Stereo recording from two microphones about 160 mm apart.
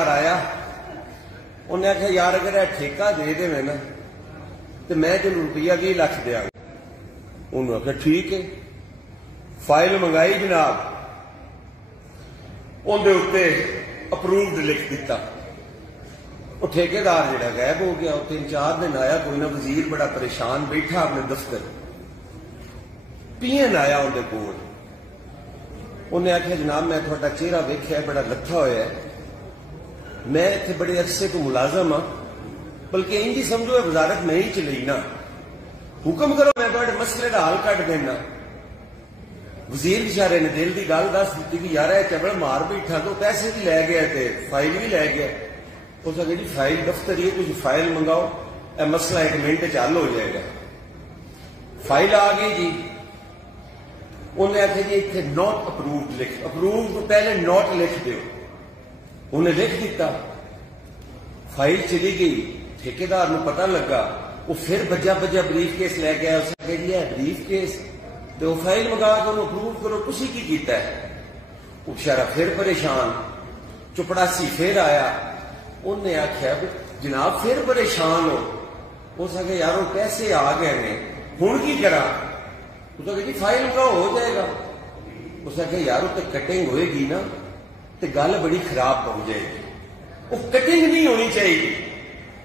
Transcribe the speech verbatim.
आया उन्हें आख्या यार अगर ठेका दे देवे ना तो मैं तेन रुपया भी लख दिया। उन्होंने आख्या ठीक है, फाइल मंगाई जनाब, उनके उत्ते अप्रूव्ड लिख दिता। वो ठेकेदार जिहड़ा गायब हो गया। तीन चार दिन आया कोई ना, वजीर बड़ा परेशान बैठा अपने दफ्तर, पीएन आया उनके कोल। उन्हें आख्या जनाब मैं थोड़ा चेहरा वेख्या बड़ा लथा होया है, मैं इत्थे बड़े अरसे को मुलाजम हाँ, बल्कि इंज ही समझो वजारत मैं ही चली ना, हुक्म करो मैं थोड़े मसले का हल कट देना। वजीर बेचारे ने दिल की गल दस दी कि यार चबल मार बैठा तो पैसे भी लै गया ते फाइल भी लै गया। उस आगे जी फाइल दफ्तर ही तुम फाइल मंगाओ, यह मसला एक मिनट च हल हो जाएगा। फाइल आ गई जी। उन्हें आख्या जी इतने नॉट अप्रूव्ड लिख, अप्रूव्ड तो पहले नॉट लिख दो। उन्हें लिख दिता, फाइल चली गई। ठेकेदार को पता लगा, वो फिर बजा बजा ब्रीफ केस लै गया। उस आगे जी है ब्रीफ केस तो फाइल मंगा के अप्रूव करो, तुसी की कीता है? वो बेचारा फिर परेशान, चुपड़ासी फिर आया। उन्हें आख्या जनाब फिर परेशान हो। उस आगे यार वो पैसे आ गए ने, हुण की करा? उस आगे जी फाइल मंगाओ हो जाएगा। उस आगे यार उत्ते कटिंग होएगी ना तो गल बड़ी खराब हो जाएगी, वो कटिंग नहीं होनी चाहिए।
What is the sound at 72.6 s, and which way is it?
A man's voice, centre (ahead or behind).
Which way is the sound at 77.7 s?
Centre (ahead or behind).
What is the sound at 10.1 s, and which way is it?
A man's voice, 20° left (ahead or behind).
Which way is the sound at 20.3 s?
Centre (ahead or behind).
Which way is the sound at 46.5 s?
Centre (ahead or behind).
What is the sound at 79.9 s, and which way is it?
A man's voice, centre (ahead or behind).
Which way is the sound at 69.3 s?
Centre (ahead or behind).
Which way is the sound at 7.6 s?
15° left (ahead or behind).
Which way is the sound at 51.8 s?
Centre (ahead or behind).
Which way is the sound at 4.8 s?
Centre (ahead or behind).